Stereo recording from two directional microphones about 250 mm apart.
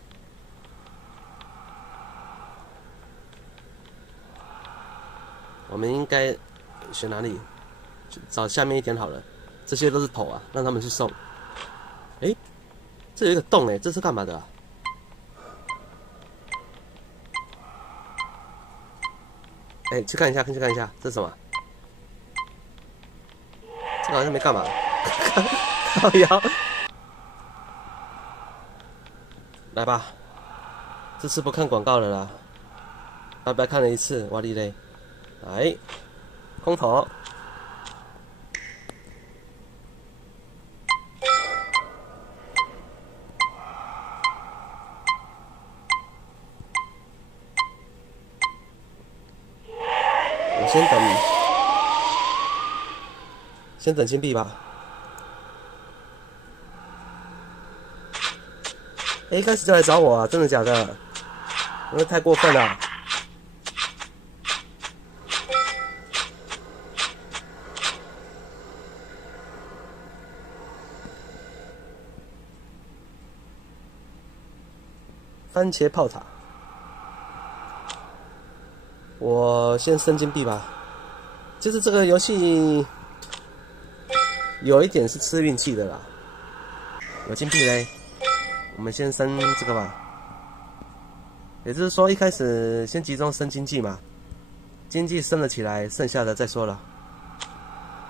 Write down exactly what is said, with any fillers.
我们应该选哪里？找下面一点好了，这些都是头啊，让他们去送。哎、欸，这有一个洞哎、欸，这是干嘛的啊？哎、欸，去看一下，去看一下，这是什么？这个好像没干嘛。靠腰。来吧，这次不看广告了啦。白白看了一次，哇哩嘞！来，空投。我先等，先等金币吧。哎、欸，一开始就来找我啊？真的假的？因为太过分了。番茄炮塔，我先升金币吧。就是这个游戏有一点是吃运气的啦。有金币嘞。我们先升这个吧，也就是说一开始先集中升经济嘛，经济升了起来，剩下的再说了。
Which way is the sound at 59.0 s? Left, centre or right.
Centre.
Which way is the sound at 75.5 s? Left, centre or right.
Centre.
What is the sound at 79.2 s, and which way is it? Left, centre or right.
Speech, centre.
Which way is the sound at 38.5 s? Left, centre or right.
Centre.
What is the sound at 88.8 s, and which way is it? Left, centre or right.
Speech, centre.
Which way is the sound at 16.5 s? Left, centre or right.
Centre.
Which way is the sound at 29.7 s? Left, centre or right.
Centre.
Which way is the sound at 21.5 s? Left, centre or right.
Centre.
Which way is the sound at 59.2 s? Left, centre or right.
Centre.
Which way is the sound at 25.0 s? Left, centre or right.
Centre.